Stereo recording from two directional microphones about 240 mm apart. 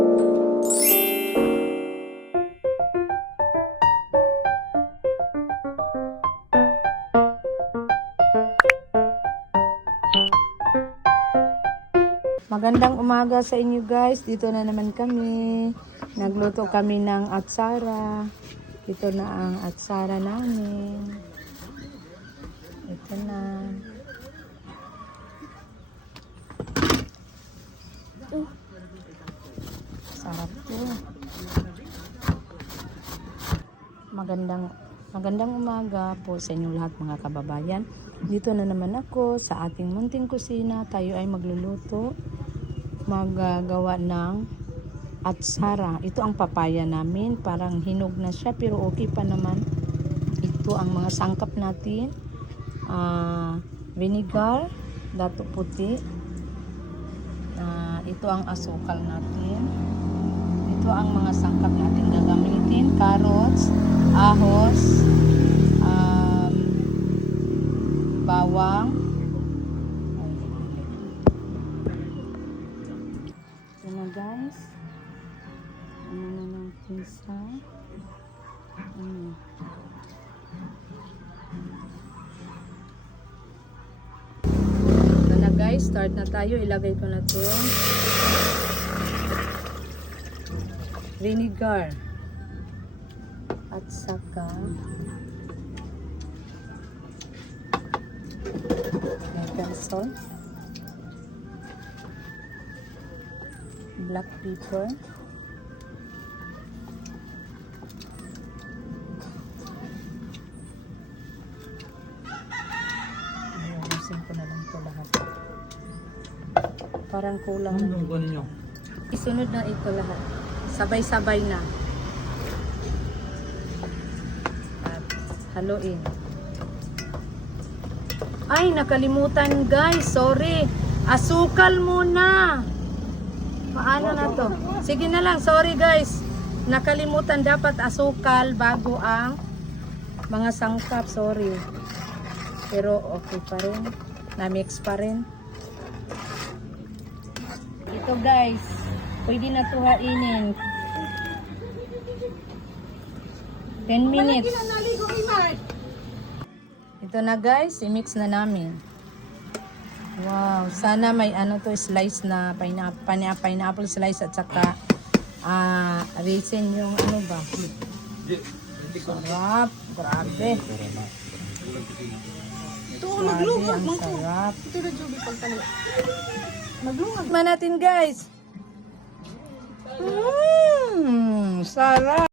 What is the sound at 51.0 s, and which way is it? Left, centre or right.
A woman's voice, centre.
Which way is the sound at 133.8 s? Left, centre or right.
Centre.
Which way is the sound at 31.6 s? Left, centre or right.
Centre.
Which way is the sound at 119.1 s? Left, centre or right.
Centre.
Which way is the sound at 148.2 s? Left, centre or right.
Left.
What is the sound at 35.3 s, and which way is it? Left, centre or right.
A woman's voice, centre.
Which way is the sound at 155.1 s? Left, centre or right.
Centre.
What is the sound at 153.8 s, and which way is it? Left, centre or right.
Speech, left.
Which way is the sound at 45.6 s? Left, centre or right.
Centre.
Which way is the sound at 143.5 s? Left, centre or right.
Centre.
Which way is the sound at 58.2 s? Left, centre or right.
Centre.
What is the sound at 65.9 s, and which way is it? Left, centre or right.
Music, centre.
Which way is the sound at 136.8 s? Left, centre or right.
Centre.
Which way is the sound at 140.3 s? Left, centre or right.
Centre.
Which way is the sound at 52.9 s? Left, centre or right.
Centre.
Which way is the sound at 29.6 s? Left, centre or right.
Centre.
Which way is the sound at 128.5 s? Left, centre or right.
Centre.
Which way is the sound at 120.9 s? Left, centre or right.
Centre.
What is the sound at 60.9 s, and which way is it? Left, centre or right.
A woman's voice, centre.